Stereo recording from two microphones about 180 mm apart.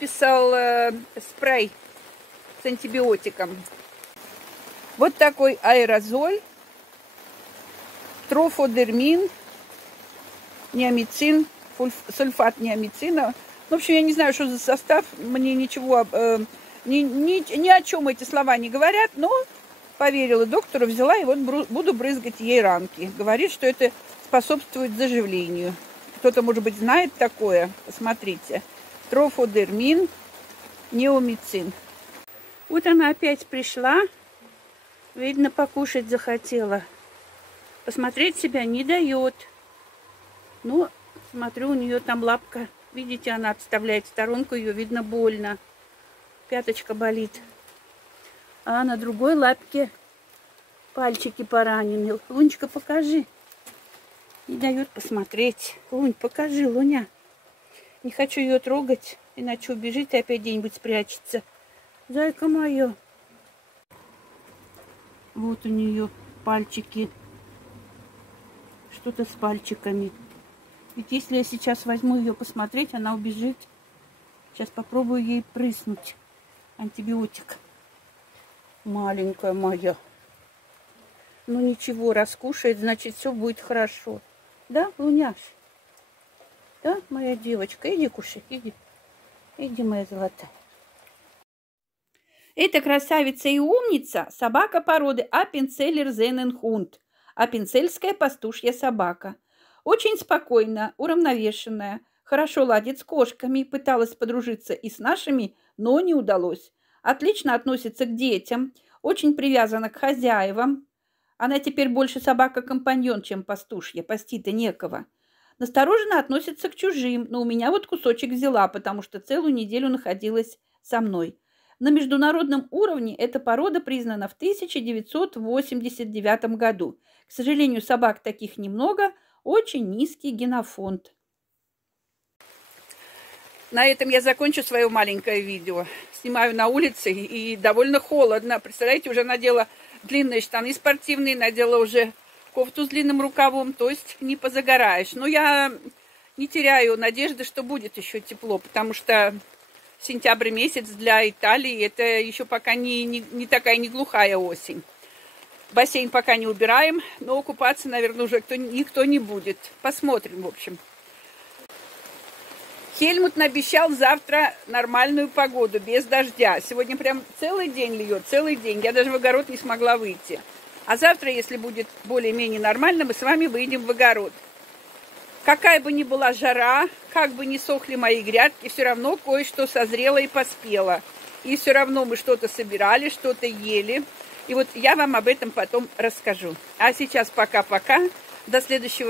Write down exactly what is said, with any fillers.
Писал э, спрей с антибиотиком. Вот такой аэрозоль. Трофодермин, неомицин, сульфат неомицина. В общем, я не знаю, что за состав. Мне ничего, э, ни, ни, ни о чем эти слова не говорят, но поверила доктору, взяла и вот буду брызгать ей ранки. Говорит, что это способствует заживлению. Кто-то, может быть, знает такое. Посмотрите. Трофодермин, неомицин. Вот она опять пришла. Видно, покушать захотела. Посмотреть себя не дает. Ну, смотрю, у нее там лапка. Видите, она отставляет в сторонку, ее видно больно. Пяточка болит. А на другой лапке пальчики поранены. Лунечка, покажи. Не дает посмотреть. Лунь, покажи, Луня. Не хочу ее трогать, иначе убежит и опять где-нибудь спрячется. Зайка моя. Вот у нее пальчики. Что-то с пальчиками. Ведь если я сейчас возьму ее посмотреть, она убежит. Сейчас попробую ей прыснуть антибиотик. Маленькая моя. Ну ничего, раскушает, значит все будет хорошо. Да, Луняш? Да, моя девочка? Иди кушай, иди. Иди, моя золотая. Это красавица и умница, собака породы Аппенцеллер Зенненхунд. Аппенцельская пастушья собака. Очень спокойная, уравновешенная, хорошо ладит с кошками, пыталась подружиться и с нашими, но не удалось. Отлично относится к детям, очень привязана к хозяевам. Она теперь больше собака-компаньон, чем пастушья, пасти-то некого. Настороженно относится к чужим, но у меня вот кусочек взяла, потому что целую неделю находилась со мной. На международном уровне эта порода признана в тысяча девятьсот восемьдесят девятом году. К сожалению, собак таких немного, очень низкий генофонд. На этом я закончу свое маленькое видео. Снимаю на улице и довольно холодно. Представляете, уже надела длинные штаны спортивные, надела уже кофту с длинным рукавом, то есть не позагораешь. Но я не теряю надежды, что будет еще тепло, потому что сентябрь месяц для Италии это еще пока не, не, не такая не глухая осень. Бассейн пока не убираем, но купаться, наверное, уже кто, никто не будет. Посмотрим, в общем. Хельмут обещал завтра нормальную погоду, без дождя. Сегодня прям целый день льет, целый день. Я даже в огород не смогла выйти. А завтра, если будет более-менее нормально, мы с вами выйдем в огород. Какая бы ни была жара, как бы ни сохли мои грядки, все равно кое-что созрело и поспело. И все равно мы что-то собирали, что-то ели. И вот я вам об этом потом расскажу. А сейчас пока-пока. До следующего.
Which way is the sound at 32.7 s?
10° left (ahead or behind).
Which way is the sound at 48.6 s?
10° left (ahead or behind).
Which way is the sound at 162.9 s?
15° left (ahead or behind).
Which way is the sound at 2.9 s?
10° left (ahead or behind).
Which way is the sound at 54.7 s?
10° left (ahead or behind).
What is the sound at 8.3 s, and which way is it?
Speech, centre (ahead or behind).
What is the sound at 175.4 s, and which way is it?
Speech, 5° left (ahead or behind).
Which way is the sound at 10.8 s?
Centre (ahead or behind).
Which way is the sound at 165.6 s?
5° left (ahead or behind).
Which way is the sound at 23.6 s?
5° left (ahead or behind).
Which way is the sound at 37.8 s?
Centre (ahead or behind).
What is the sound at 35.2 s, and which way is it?
Speech, 5° left (ahead or behind).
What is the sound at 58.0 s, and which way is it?
Speech, 5° left (ahead or behind).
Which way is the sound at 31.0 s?
Centre (ahead or behind).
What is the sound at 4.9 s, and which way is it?
Speech, centre (ahead or behind).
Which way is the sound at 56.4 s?
5° left (ahead or behind).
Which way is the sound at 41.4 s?
10° left (ahead or behind).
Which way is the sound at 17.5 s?
Centre (ahead or behind).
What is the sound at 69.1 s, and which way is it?
Speech, 15° left (ahead or behind).